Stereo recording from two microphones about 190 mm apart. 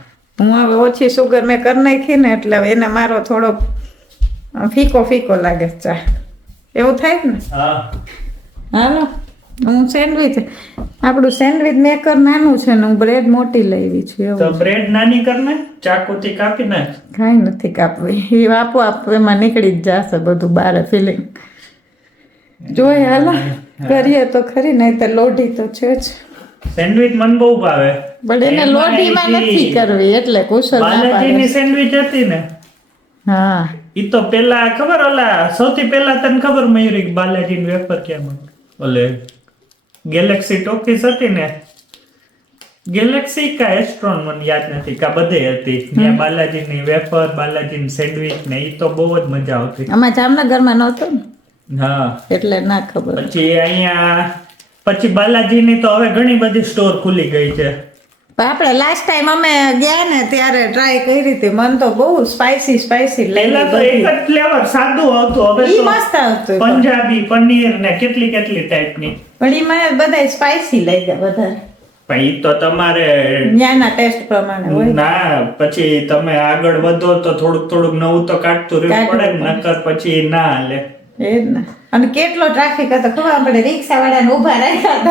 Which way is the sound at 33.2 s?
15° left (ahead or behind).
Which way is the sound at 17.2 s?
15° left (ahead or behind).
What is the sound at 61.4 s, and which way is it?
A woman's voice, 5° right (ahead or behind).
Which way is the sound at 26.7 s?
Centre (ahead or behind).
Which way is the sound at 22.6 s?
10° left (ahead or behind).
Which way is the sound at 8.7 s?
30° right (ahead or behind).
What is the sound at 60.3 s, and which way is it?
A woman's voice, 70° right (ahead or behind).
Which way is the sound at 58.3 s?
20° left (ahead or behind).